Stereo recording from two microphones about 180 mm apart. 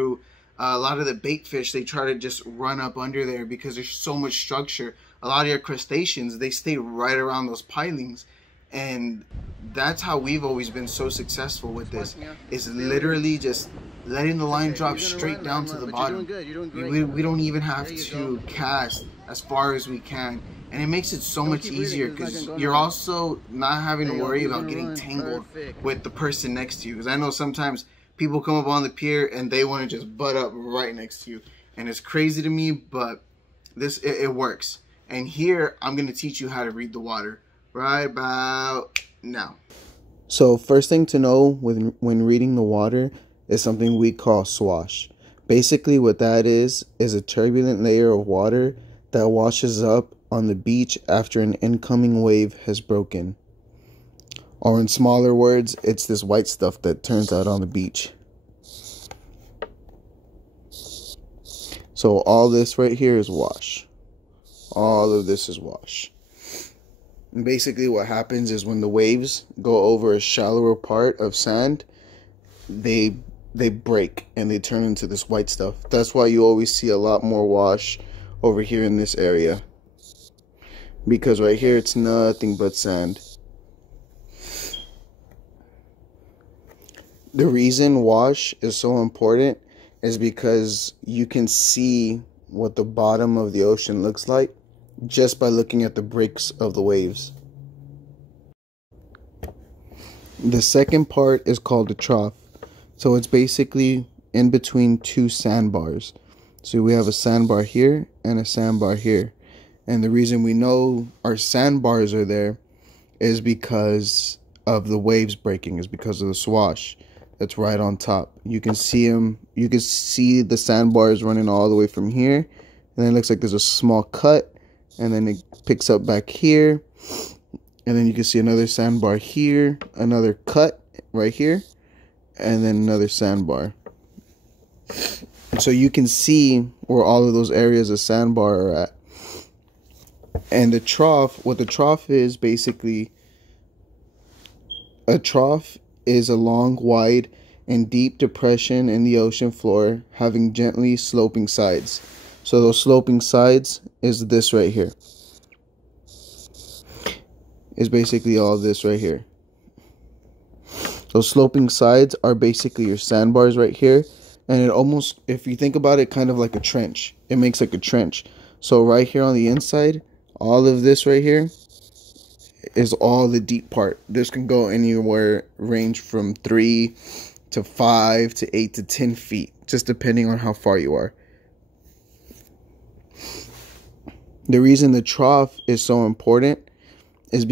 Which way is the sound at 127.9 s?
30° right (ahead or behind).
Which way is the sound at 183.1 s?
20° right (ahead or behind).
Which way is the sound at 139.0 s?
15° right (ahead or behind).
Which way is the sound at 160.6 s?
20° right (ahead or behind).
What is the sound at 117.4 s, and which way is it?
Speech, 30° right (ahead or behind).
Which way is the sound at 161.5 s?
20° right (ahead or behind).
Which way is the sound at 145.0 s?
30° right (ahead or behind).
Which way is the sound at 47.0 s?
25° right (ahead or behind).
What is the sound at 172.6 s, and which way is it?
Speech, 35° right (ahead or behind).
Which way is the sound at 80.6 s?
30° right (ahead or behind).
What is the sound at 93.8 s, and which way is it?
Speech, 15° right (ahead or behind).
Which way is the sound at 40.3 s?
20° right (ahead or behind).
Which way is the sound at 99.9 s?
25° right (ahead or behind).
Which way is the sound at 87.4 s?
25° right (ahead or behind).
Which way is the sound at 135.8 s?
35° right (ahead or behind).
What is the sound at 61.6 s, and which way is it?
Speech, 25° right (ahead or behind).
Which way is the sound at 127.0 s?
15° right (ahead or behind).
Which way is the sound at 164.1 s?
25° right (ahead or behind).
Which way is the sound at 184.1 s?
25° right (ahead or behind).